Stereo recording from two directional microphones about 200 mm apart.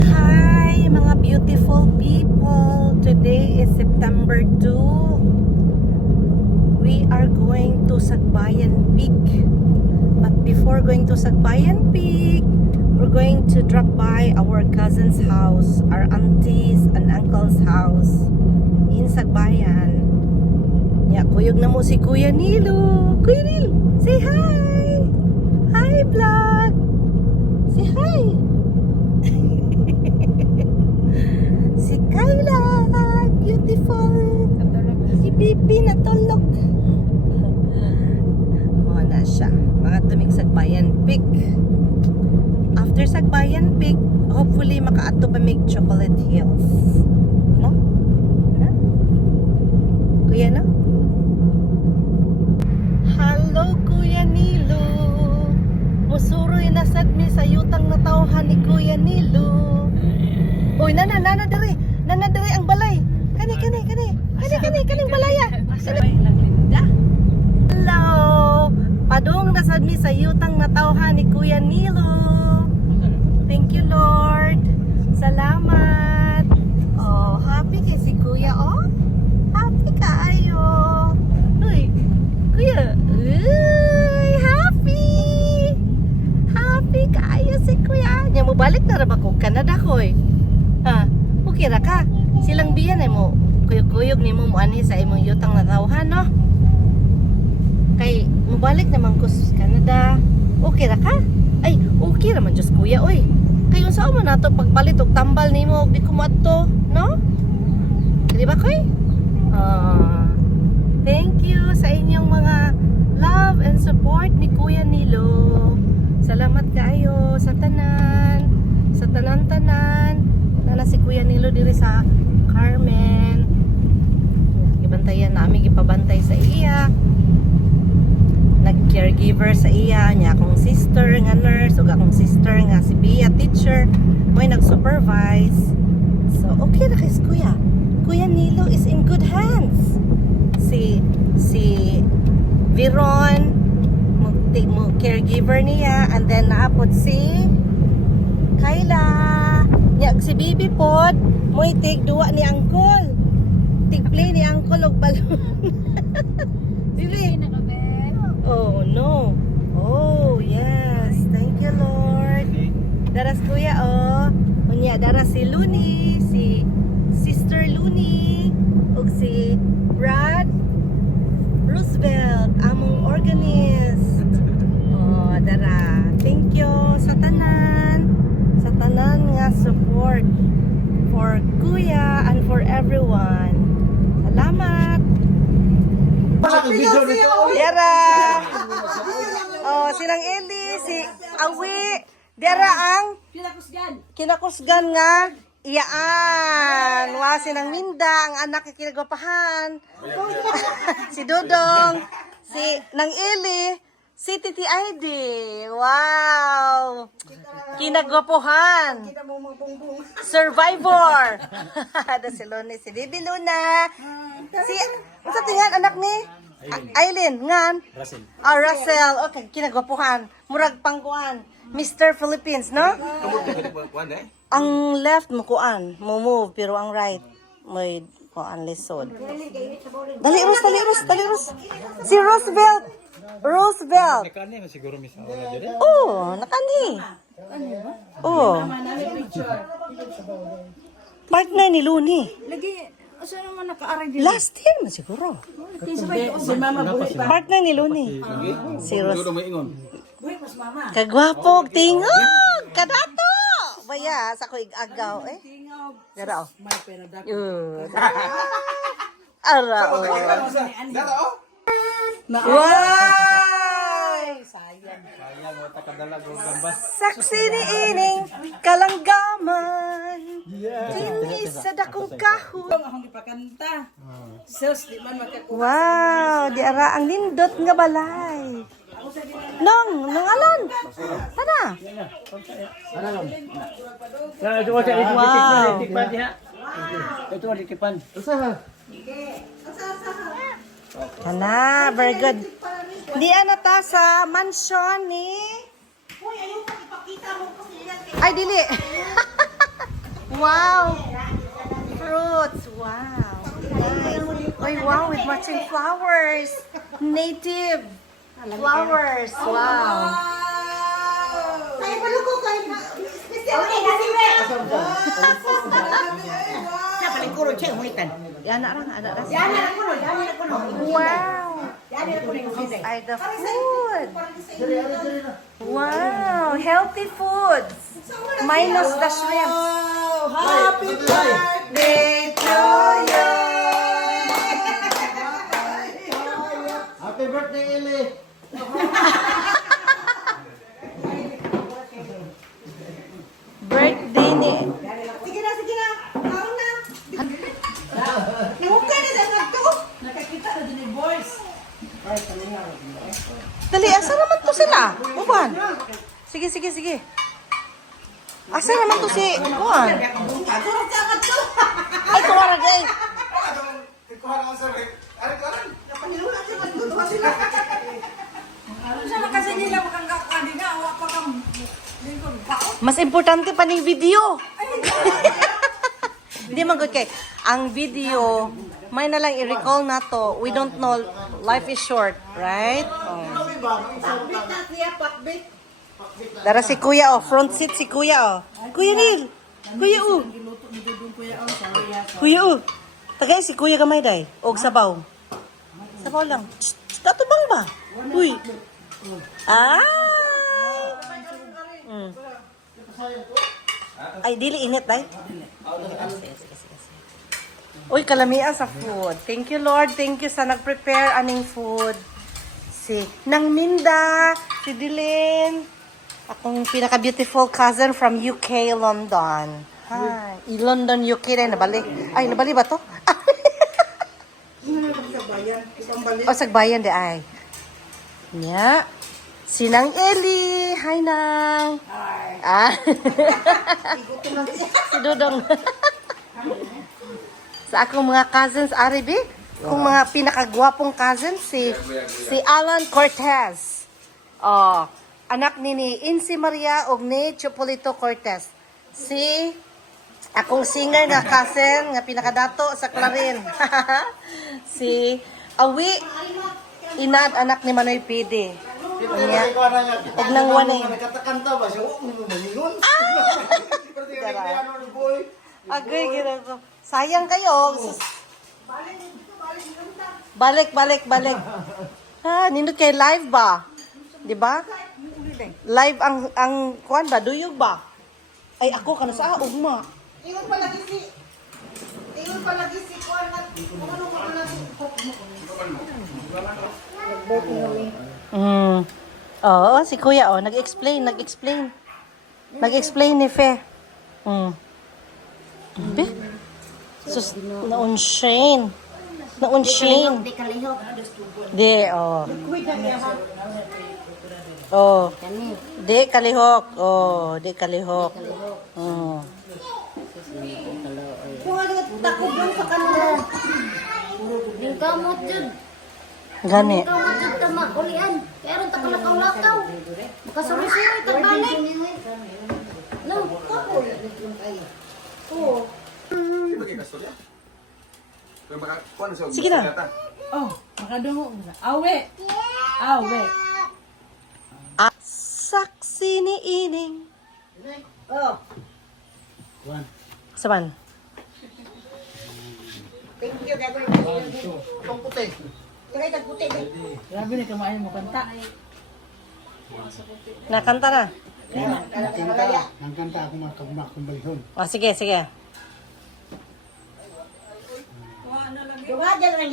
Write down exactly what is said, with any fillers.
Hi mga beautiful people! Today is September second. We are going to Sagbayan Peak. But before going to Sagbayan Peak, we're going to drop by our cousin's house, our aunties and uncle's house in Sagbayan. Ya, kuyog na mo si Kuya Nilo. Kuya Nil, say hi! Hi vlog! Say hi! Si Kyla, beautiful. Si Bibi natulog. Mga na siya. Mga tumig Sagbayan Peak. After Sagbayan Peak, hopefully makaato pa make Chocolate Hills. No? Ha? Kuya, no? Hello, Kuya Nilo. Musuroy na sad mi sa yutang na tawhan ni Kuya Nilo. Uy, nana, nana dere. Nana dere ang balay. Kani, kani, kani. Kani, kani, kaning balaya. Hello. Padung na sad mi sa yutang na tawhan ni Kuya Nilo. Thank you, Lord. Salamat. Oh, happy kay si Kuya, oh. Happy ka ayo. Uy, Kuya. Uy, happy. Happy ka ayo si Kuya. Nya mo balik na ra ba ko Canada koy? Ha, okay ra ka. Silang biyan ay mo kuyog-kuyog ni mo muanhi sa imong yutang na tawhan, no? Kay mubalik naman ko sa Canada. Okay ra ka? Ay, okay ra man Diyos Kuya, oy. Kay unsa man nato pagpalit og tambal nimo og di ko maadto, no? Di ba koy? Ah. Thank you sa inyong mga love and support ni Kuya Nilo. Salamat kaayo sa tanan, sa tanan-tanan. Nana si Kuya Nilo diri sa Carmen. Gibantayan namin, gipabantay sa iya. Nag-caregiver sa iya niya akong sister nga nurse ug akong sister nga si Bia teacher mo'y nag-supervise. So okay ra kay Kuya. Kuya Nilo is in good hands. Si si Veron mo, mo caregiver niya, and then naapod si Kyla. Nya si Bibi pod mo'y take duwa ni Uncle. Take play ni Uncle og balon. Bibi. Oh no. Oh yes. Thank you Lord. Daras Kuya oh. Unya daras si Luni, si Sister Luni ug si Brad Roosevelt, among organist. Oh, dara. Thank you sa tanan. Sa tanan nga support for Kuya and for everyone. Salamat. Dara. Oh, silang Eli, si Awi. Dara ang kinakusgan. Kinakusgan nga iyaan. Wa sinang Minda, ang anak nga kinagwapahan. Si Dodong, si nang Eli, si Titi I D. Wow. Kinagwapuhan. Survivor. Ada si Luni, si Bibi Luna. Si unsa tingan anak ni Aileen ngan Russell. Ah, Russell. Okay, kinagwapuhan. Murag pangkuan. Mister Philippines, no? Ang left mo kuan, mo move pero ang right may kuan lisod. Dali Ros, dali Ros, dali Ros. Si Roosevelt. Roosevelt. Nakani man siguro mi sa wala dire. Oh, nakani. Oh. Partner ni Luni. Lagi asa naman naka-aray dito? Last year man siguro. Si Mama buhi pa. Partner ni Luni. Si Ros. Buhi pas Mama. Kagwapo, tingog, kadato. Baya sa ko igagaw eh. Dara oh. May pera dapat. Ara oh. Dara oh. Wow! Sayang. Sayang mo ta kadala go gambas. Saksi ni ining kalanggaman. Kini sa dakong kahoy. Ang ipakanta. Sus di man makakuha. Wow, di ara ang nindot nga balay. Nong, nong alon. Sana. Sana nong. Sana ito sa itikpan diha. Ito ang itikpan. Usaha. Kana, very good. Di ana ta sa mansion ni Hoy, ayaw pa ipakita mo kasi yan. Ay, dili. Wow. Fruits. Wow. Nice. Oy, wow, with matching flowers. Native flowers. Wow. Ay, maluko kayo na. Okay, kasi we. Siya paling kurot siya, humitan. Yan na lang, ada lang. Yan na lang kuno, yan na lang kuno. Wow. Yan na lang kuno. These are the food. Wow, healthy foods. Minus the shrimps. Happy birthday to you. Happy birthday, Eli. Birthday ni. Sige na, sige na. Kaon na. Nahuka na sa nagto. Nakakita na din yung boys. Dali, asa naman to sila? Uban. Sige, sige, sige. Asa naman to si Kuan? Ay, kuwarag eh. Kuwarag sa rin. Ay, kuwarag. Napanilula siya, nagtutuwa sila. Ano siya na kasi nila makangkakani na. Huwag pa kang lingkod baon. Mas importante pa ng video. Hindi man good kay. Ang video, may na lang i-recall na to. We don't know. Life is short, right? Pakbit na siya, pakbit. Dara si Kuya, oh. Front seat si Kuya, oh. Kuya Nil. Kuya, oh. Kuya, oh. Tagay si Kuya gamay, day. Og sabaw. Sabaw lang. Dato bang ba? Uy. Ah. Mm. Ay, dili init, day. Uy, kalamian sa food. Thank you, Lord. Thank you sa nag-prepare aning food. Si Nang Minda, si Dylan, akong pinaka-beautiful cousin from U K, London. Hi. I London, U K na nabali. Ay, nabali ba to? O, sagbayan di ay. Nya. Si Nang Eli. Hi, Nang. Hi. Ah. Si Dodong. Sa akong mga cousins, Aribi, kung mga pinakagwapong cousins, si si Alan Cortez. Oh, anak ni ni Insi Maria ug ni Chopolito Cortez. Si akong singer nga cousin nga pinakadato sa Clarin. Si Awi Inad, anak ni Manoy Pidi. Ug nang wanay. Nakatakan ta ba siya? Agay ginako. Sayang kayo. Balik, balik, balik. Ha, nindot kay live ba? 'Di ba? Live ang ang kuan ba? Duyog ba? Ay ako kana sa ugma. Ingon pa lagi si Ingon pa lagi si kuan na ano ka na Mm. Oh, si Kuya oh, nag-explain, nag-explain. Nag-explain ni Fe. Mm. Be? Sus, na-unshane. Na-unshane. Di, oh. Oh. Di kalihok. Oh, di kalihok. Oh. Kung ano, takot lang sa kanila. Yung kamot dyan. Gani. Yung kamot dyan, tama, ulian. Pero takalakaw-lakaw. Makasuri-suri, tagbalik. No, kapoy. Oo. Sige na. Oh, makadungo. Awe. Awe. At saksi ni Ining. Oh. One. Saban. Thank you, Gabor. Itong puti. Try tag puti. Grabe ni kamain mo kanta. Nakanta na. Ang kanta ako makagmak kung balihon. Oh, sige, sige.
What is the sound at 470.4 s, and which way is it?
A woman's voice, 25° left (ahead or behind).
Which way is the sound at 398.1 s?
35° left (ahead or behind).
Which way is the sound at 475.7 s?
20° left (ahead or behind).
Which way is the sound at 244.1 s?
35° left (ahead or behind).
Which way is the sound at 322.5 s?
Centre (ahead or behind).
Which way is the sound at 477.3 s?
30° left (ahead or behind).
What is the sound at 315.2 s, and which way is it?
Music, 35° left (ahead or behind).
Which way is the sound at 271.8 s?
Centre (ahead or behind).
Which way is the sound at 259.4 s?
20° left (ahead or behind).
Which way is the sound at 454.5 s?
25° left (ahead or behind).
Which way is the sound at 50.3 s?
5° right (ahead or behind).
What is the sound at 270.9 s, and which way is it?
Speech, 15° left (ahead or behind).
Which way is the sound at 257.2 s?
15° left (ahead or behind).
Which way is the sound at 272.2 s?
15° left (ahead or behind).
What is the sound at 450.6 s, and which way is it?
A woman's voice, 20° left (ahead or behind).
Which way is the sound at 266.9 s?
10° left (ahead or behind).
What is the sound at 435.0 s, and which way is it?
Speech, 25° left (ahead or behind).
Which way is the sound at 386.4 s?
15° left (ahead or behind).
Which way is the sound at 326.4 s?
10° left (ahead or behind).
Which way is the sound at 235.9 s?
Centre (ahead or behind).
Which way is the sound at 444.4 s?
5° left (ahead or behind).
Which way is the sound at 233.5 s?
15° left (ahead or behind).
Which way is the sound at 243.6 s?
15° left (ahead or behind).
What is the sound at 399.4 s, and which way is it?
Cat, 35° left (ahead or behind).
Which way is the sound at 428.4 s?
25° left (ahead or behind).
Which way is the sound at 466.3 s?
10° left (ahead or behind).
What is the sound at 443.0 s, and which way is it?
A woman's voice, 15° left (ahead or behind).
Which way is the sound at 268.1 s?
5° left (ahead or behind).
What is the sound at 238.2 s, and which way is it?
Speech, centre (ahead or behind).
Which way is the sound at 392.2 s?
35° left (ahead or behind).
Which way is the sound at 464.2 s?
5° left (ahead or behind).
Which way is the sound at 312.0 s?
Centre (ahead or behind).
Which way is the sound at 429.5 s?
20° left (ahead or behind).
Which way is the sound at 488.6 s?
15° left (ahead or behind).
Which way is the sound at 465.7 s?
10° left (ahead or behind).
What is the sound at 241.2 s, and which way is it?
A woman's voice, 35° left (ahead or behind).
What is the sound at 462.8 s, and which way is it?
A woman's voice, 30° left (ahead or behind).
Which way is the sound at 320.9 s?
15° left (ahead or behind).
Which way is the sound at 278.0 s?
Centre (ahead or behind).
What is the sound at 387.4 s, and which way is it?
A woman's voice, 35° left (ahead or behind).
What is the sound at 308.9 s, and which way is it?
A woman's voice, 20° left (ahead or behind).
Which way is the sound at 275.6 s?
15° left (ahead or behind).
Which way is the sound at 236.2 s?
20° left (ahead or behind).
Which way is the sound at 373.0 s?
Centre (ahead or behind).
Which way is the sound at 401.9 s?
25° left (ahead or behind).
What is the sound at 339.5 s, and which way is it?
Snicker, 25° left (ahead or behind).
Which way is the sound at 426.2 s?
15° left (ahead or behind).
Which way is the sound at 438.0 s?
20° left (ahead or behind).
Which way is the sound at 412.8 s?
15° left (ahead or behind).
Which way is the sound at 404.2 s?
35° left (ahead or behind).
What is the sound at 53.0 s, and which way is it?
Vehicle, centre (ahead or behind).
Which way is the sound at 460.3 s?
25° left (ahead or behind).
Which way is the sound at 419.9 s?
15° left (ahead or behind).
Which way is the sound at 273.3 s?
50° left (ahead or behind).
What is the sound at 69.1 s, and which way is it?
Vehicle, 10° right (ahead or behind).